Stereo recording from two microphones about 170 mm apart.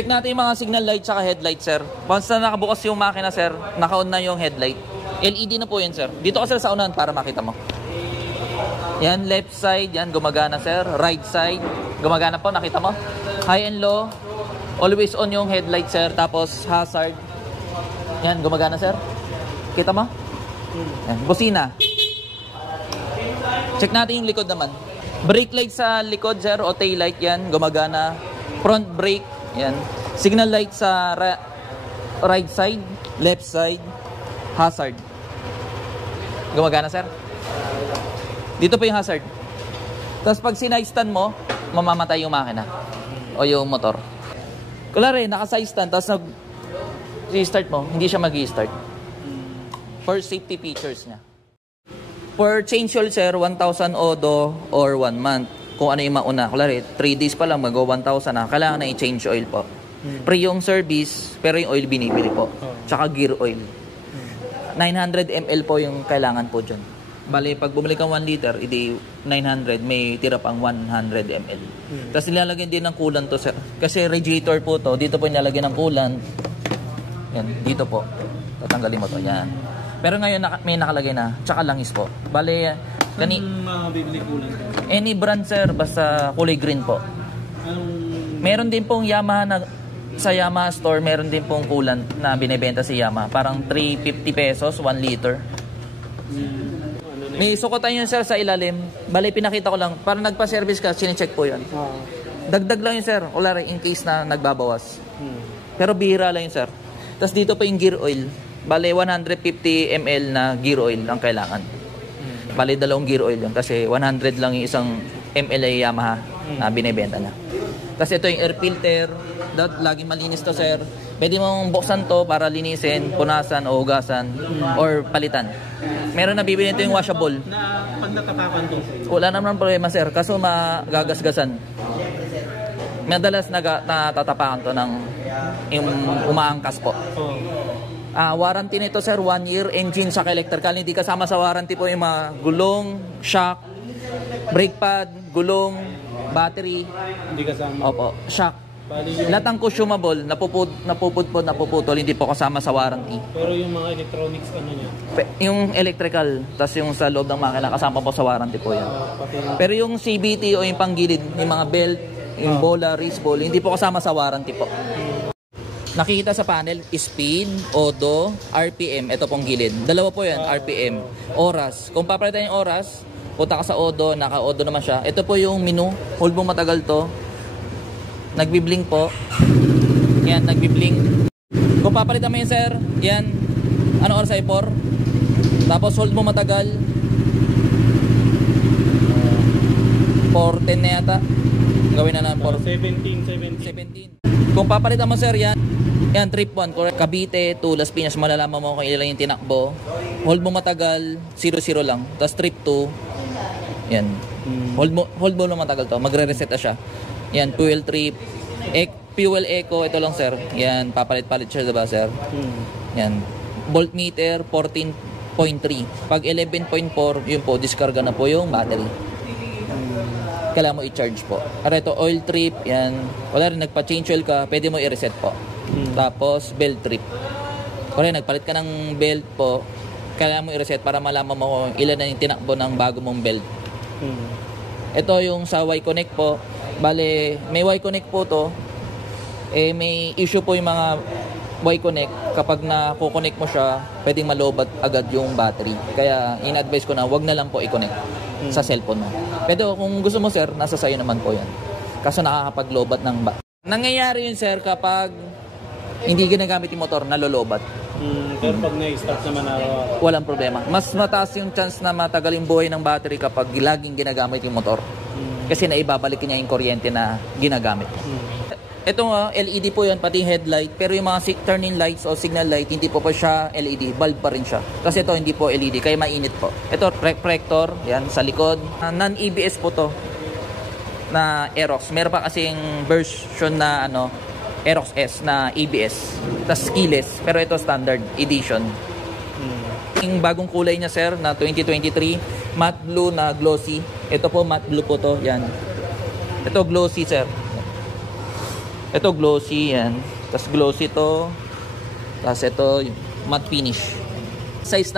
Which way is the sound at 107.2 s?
30° left (ahead or behind).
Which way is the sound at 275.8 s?
10° left (ahead or behind).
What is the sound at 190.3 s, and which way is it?
Speech, 25° right (ahead or behind).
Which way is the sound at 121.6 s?
10° left (ahead or behind).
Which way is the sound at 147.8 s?
30° left (ahead or behind).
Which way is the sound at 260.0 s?
10° right (ahead or behind).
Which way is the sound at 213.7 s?
30° right (ahead or behind).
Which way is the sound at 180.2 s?
5° right (ahead or behind).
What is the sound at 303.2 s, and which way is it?
A man's voice, 35° left (ahead or behind).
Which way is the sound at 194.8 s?
20° right (ahead or behind).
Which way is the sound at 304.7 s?
5° left (ahead or behind).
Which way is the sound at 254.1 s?
35° right (ahead or behind).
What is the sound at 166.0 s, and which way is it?
A man's voice, 20° right (ahead or behind).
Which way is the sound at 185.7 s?
30° right (ahead or behind).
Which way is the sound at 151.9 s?
5° left (ahead or behind).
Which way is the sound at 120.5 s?
80° left.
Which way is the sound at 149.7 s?
5° left (ahead or behind).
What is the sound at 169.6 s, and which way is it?
A man's voice, 75° right (ahead or behind).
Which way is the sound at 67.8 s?
40° left (ahead or behind).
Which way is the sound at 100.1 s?
20° left (ahead or behind).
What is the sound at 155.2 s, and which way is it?
A man's voice, 15° left (ahead or behind).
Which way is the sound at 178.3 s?
5° right (ahead or behind).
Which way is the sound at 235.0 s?
30° right (ahead or behind).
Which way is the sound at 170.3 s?
35° right (ahead or behind).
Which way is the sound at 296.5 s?
5° left (ahead or behind).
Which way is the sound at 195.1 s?
35° right (ahead or behind).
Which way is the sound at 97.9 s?
10° right (ahead or behind).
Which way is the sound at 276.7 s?
Centre (ahead or behind).